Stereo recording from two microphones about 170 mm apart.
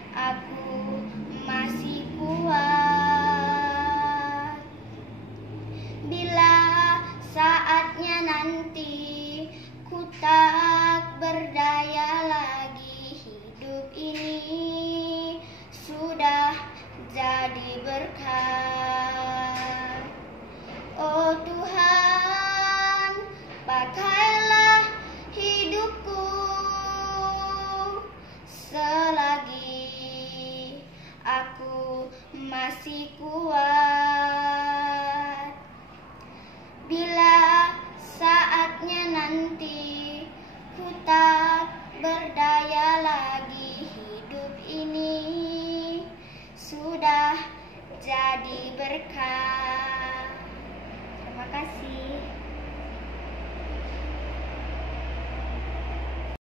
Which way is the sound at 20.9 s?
25° left (ahead or behind).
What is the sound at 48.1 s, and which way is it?
Child singing, 20° left (ahead or behind).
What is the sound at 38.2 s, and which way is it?
Child singing, 20° left (ahead or behind).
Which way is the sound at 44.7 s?
20° left (ahead or behind).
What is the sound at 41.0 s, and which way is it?
Child singing, 20° left (ahead or behind).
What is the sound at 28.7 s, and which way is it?
Music, 20° left (ahead or behind).